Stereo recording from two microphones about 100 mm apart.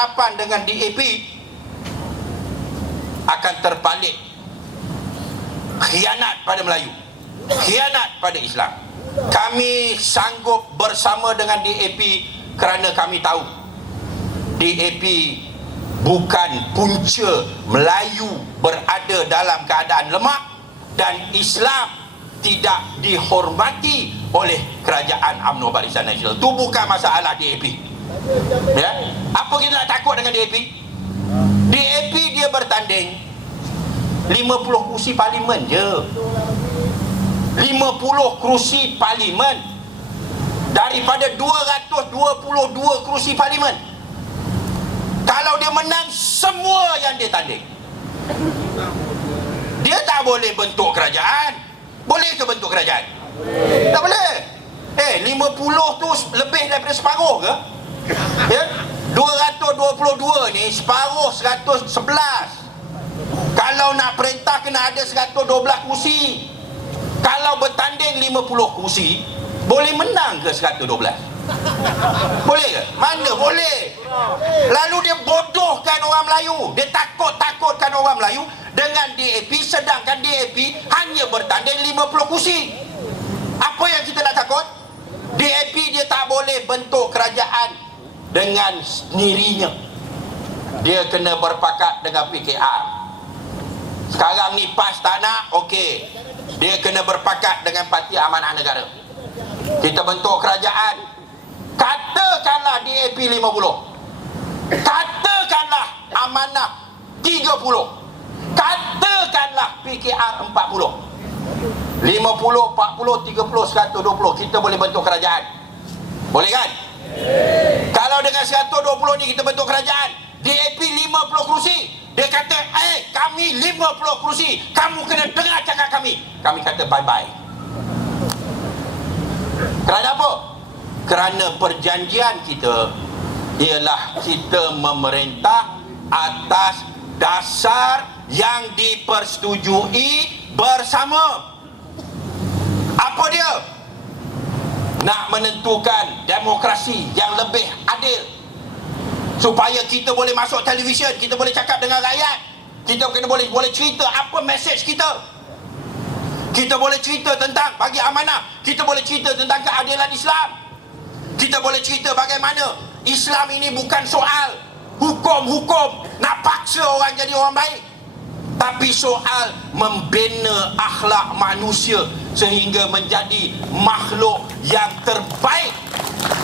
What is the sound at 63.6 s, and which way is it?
A man's voice, 35° right (ahead or behind).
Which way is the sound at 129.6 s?
35° right (ahead or behind).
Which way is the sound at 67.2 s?
35° right (ahead or behind).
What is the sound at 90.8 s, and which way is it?
Speech, 35° right (ahead or behind).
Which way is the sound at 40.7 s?
35° right (ahead or behind).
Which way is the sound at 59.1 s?
30° right (ahead or behind).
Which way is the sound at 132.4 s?
35° right (ahead or behind).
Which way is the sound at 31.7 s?
35° right (ahead or behind).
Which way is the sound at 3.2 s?
30° right (ahead or behind).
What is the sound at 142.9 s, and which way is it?
A man's voice, 35° right (ahead or behind).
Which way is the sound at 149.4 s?
35° right (ahead or behind).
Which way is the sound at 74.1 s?
60° right (ahead or behind).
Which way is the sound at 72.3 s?
35° right (ahead or behind).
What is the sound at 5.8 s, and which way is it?
A man's voice, 35° right (ahead or behind).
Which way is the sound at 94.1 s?
35° right (ahead or behind).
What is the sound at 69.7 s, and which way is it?
A man's voice, 35° right (ahead or behind).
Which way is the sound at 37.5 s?
30° right (ahead or behind).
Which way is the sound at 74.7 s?
30° right (ahead or behind).